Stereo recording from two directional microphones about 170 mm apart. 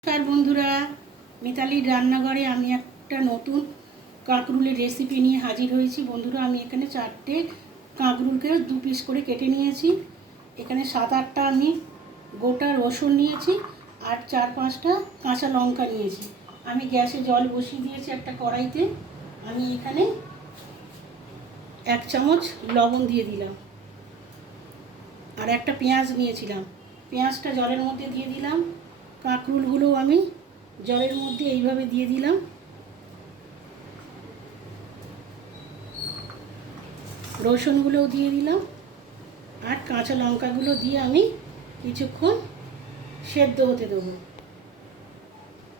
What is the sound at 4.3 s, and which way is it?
A woman's voice, 65° right (ahead or behind).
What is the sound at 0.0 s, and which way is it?
A woman's voice, 65° right (ahead or behind).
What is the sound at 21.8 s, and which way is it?
Speech, 80° right.